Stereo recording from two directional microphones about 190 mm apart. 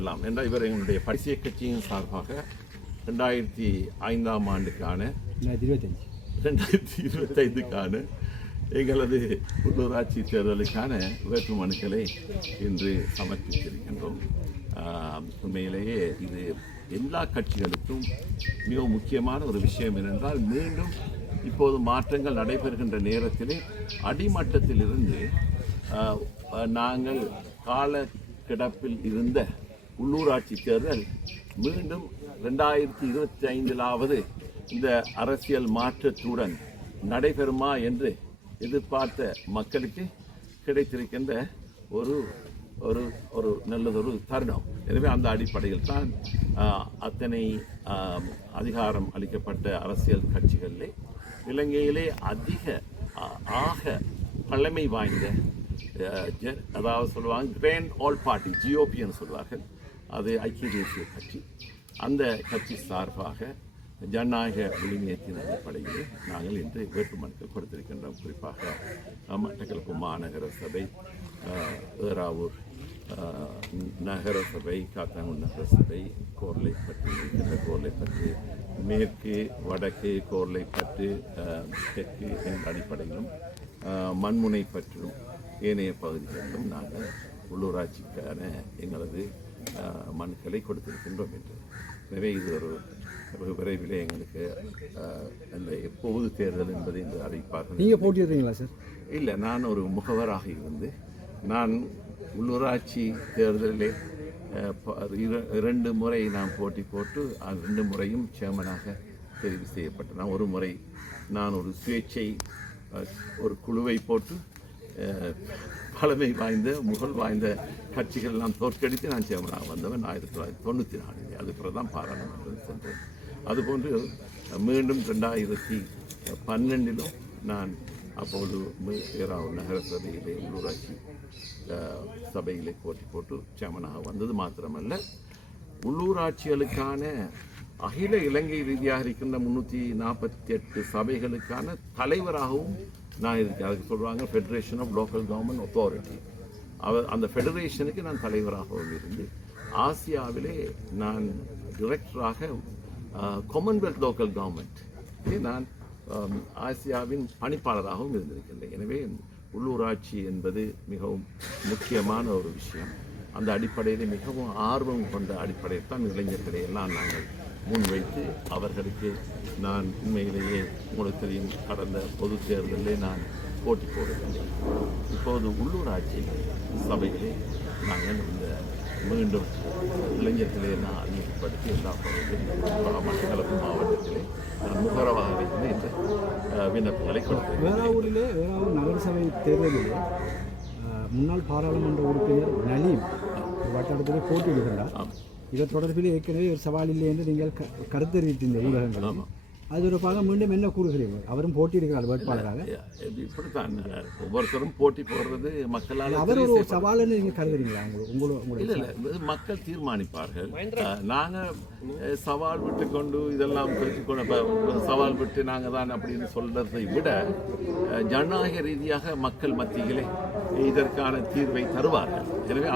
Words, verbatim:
என்றால் இவர் எங்களுடைய பரிசிய கட்சியின் சார்பாக ரெண்டாயிரத்தி ஐந்தாம் ஆண்டுக்கான ரெண்டாயிரத்தி இருபத்தைந்துக்கான எங்களது உள்ளூராட்சி தேர்தலுக்கான வேட்புமனுக்களை இன்று சமர்ப்பித்திருக்கின்றோம். உண்மையிலேயே இது எல்லா கட்சிகளுக்கும் மிக முக்கியமான ஒரு விஷயம் என்னென்றால், மீண்டும் இப்போது மாற்றங்கள் நடைபெறுகின்ற நேரத்திலே அடிமட்டத்திலிருந்து நாங்கள் கால கிடப்பில் இருந்த உள்ளூராட்சி தேர்தல் மீண்டும் ரெண்டாயிரத்தி இருபத்தி ஐந்திலாவது இந்த அரசியல் மாற்றத்துடன் நடைபெறுமா என்று எதிர்பார்த்த மக்களுக்கு கிடைத்திருக்கின்ற ஒரு ஒரு ஒரு நல்லதொரு தருணம். எனவே அந்த அடிப்படையில் தான் அத்தனை அதிகாரம் அளிக்கப்பட்ட அரசியல் கட்சிகளிலே இலங்கையிலே அதிக ஆக பழமை வாய்ந்த, அதாவது சொல்லுவாங்க கிராண்ட் ஆல் பார்ட்டி, ஜிஓபின்னு சொல்வார்கள், அது ஐக்கிய தேசிய கட்சி. அந்த கட்சி சார்பாக ஜனநாயக விழுமியத்தின் அடிப்படையில் நாங்கள் இன்று வேட்புமனுக்கள் கொடுத்திருக்கின்றோம். குறிப்பாக மட்டக்களப்பு மாநகர சபை, ஏறாவூர் நகர சபை, காத்தாங்குடி நகர சபை, கோர்லைப்பற்று இருக்கின்ற கோர்லைப்பற்று மேற்கு, வடக்கு, கோர்லைப்பற்று தெற்கு என்ற அடிப்படையிலும் மண்முனைப்பற்றும் ஏனைய பகுதிகளிலும் நாங்கள் உள்ளூராட்சிக்கான எங்களது மனுக்களை கொடுத்திருக்கின்றோம் என்று. எனவே இது ஒரு வெகு விரைவில் எங்களுக்கு அந்த எப்போது தேர்தல் என்பதை இன்று அறிவிப்பார்கள். நீங்கள் போட்டியிடுறீங்களா சார்? இல்லை, நான் ஒரு முகவராக இருந்து நான் உள்ளூராட்சி தேர்தலிலே இரண்டு முறை நான் போட்டி போட்டு ரெண்டு முறையும் சேர்மனாக தெரிவு செய்யப்பட்டேன். நான் ஒரு முறை நான் ஒரு சுயேட்சை ஒரு குழுவை போட்டு பழமை வாய்ந்த முகழ் வாய்ந்த கட்சிகள் நான் தோற்கடித்து நான் சேர்மனாக வந்தவன் ஆயிரத்தி தொள்ளாயிரத்தி தொண்ணூற்றி நாலு அதுக்கு தான் பாராளுமன்றம் சென்றேன். அதுபோன்று மீண்டும் ரெண்டாயிரத்தி பன்னெண்டிலும் நான் அப்போது ஏறாவூர் நகர சபையிலே உள்ளூராட்சி சபையிலே போட்டி போட்டு சேர்மனாக வந்தது மாத்திரமல்ல, உள்ளூராட்சிகளுக்கான அகில இலங்கை ரீதியாக இருக்கின்ற முன்னூற்றி நாற்பத்தி எட்டு சபைகளுக்கான தலைவராகவும் நான் இருக்கேன். அதுக்கு சொல்கிறாங்க federation of local government authority. அவர் அந்த ஃபெடரேஷனுக்கு நான் தலைவராகவும் இருந்து ஆசியாவிலே நான் டிரெக்டராக காமன்வெல்த் லோக்கல் கவர்மெண்ட் நான் ஆசியாவின் பணிப்பாளராகவும் இருந்திருக்கின்றேன். எனவே உள்ளூராட்சி என்பது மிகவும் முக்கியமான ஒரு விஷயம். அந்த அடிப்படையில் மிகவும் ஆர்வம் கொண்ட அடிப்படையில் தான் இளைஞர்களை எல்லாம் நாங்கள் முன்வைத்து அவர்களுக்கு நான் உண்மையிலேயே உங்களுக்கு தெரியும், கடந்த பொது தேர்தலிலே நான் போட்டி போடுகின்றேன். இப்போது உள்ளூராட்சி சபைகளே நாங்கள் இந்த மீண்டும் இளைஞர்களை எல்லாம் அறிமுகப்படுத்தி எல்லா பகுதியிலும் மட்டக்களப்பு மாவட்டத்திலே நான் முகரவாக இருந்து இந்த விண்ணப்பங்களை கொடுத்தேன். வேறாவூரிலே வேறாவூர் நகரசபை தேர்தலிலே முன்னாள் பாராளுமன்ற உறுப்பினர் நலீம் வட்டாரத்திலே போட்டியிடுகிறார். இதை தொடர்பில் ஏற்கனவே ஒரு சவால் இல்லை என்று நீங்கள் கருத்து தெரிவித்த ஊடகங்கள், அது தொடர்பாக மீண்டும் என்ன கூறுகிறீர்கள்? அவரும் போட்டியிடுகிறார் வேட்பாளராக. இப்படித்தான் ஒவ்வொருத்தரும் போட்டி போடுறது மக்களால் அவர் ஒரு சவால் என்று நீங்கள் கருதுறீங்களா? உங்களோட இல்லை இல்லை மக்கள் தீர்மானிப்பார்கள். நாங்கள் சவால் விட்டு கொண்டு இதெல்லாம் கொண்டு சவால் விட்டு நாங்கள் தான் அப்படின்னு சொல்றதை விட ஜனநாயக ரீதியாக மக்கள் மத்தியிலே இதற்கான தீர்வை தருவார்கள். எனவே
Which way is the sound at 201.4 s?
40° right (ahead or behind).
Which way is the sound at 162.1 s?
Centre (ahead or behind).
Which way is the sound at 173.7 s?
5° left (ahead or behind).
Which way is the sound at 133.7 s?
Centre (ahead or behind).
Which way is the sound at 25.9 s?
Centre (ahead or behind).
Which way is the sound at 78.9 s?
Centre (ahead or behind).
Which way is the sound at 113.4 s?
Centre (ahead or behind).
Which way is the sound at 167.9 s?
Centre (ahead or behind).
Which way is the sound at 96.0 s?
Centre (ahead or behind).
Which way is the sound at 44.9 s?
Centre (ahead or behind).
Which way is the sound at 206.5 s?
50° right (ahead or behind).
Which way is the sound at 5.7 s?
45° right (ahead or behind).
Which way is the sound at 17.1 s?
5° left (ahead or behind).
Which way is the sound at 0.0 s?
Centre (ahead or behind).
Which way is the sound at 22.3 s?
Centre (ahead or behind).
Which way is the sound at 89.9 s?
Centre (ahead or behind).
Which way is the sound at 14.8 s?
5° left (ahead or behind).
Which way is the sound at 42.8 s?
5° left (ahead or behind).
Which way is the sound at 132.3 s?
5° left (ahead or behind).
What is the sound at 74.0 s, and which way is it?
Speech, centre (ahead or behind).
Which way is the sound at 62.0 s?
Centre (ahead or behind).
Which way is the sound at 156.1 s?
Centre (ahead or behind).